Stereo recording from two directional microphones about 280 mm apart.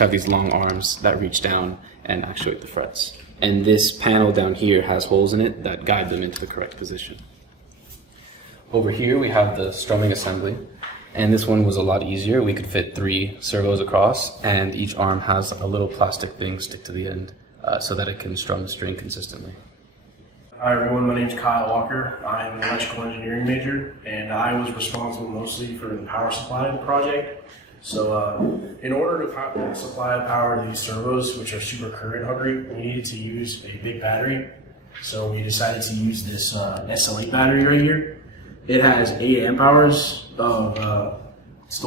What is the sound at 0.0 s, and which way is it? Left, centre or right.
Speech, right.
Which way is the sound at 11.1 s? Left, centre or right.
Centre.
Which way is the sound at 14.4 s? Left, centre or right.
Centre.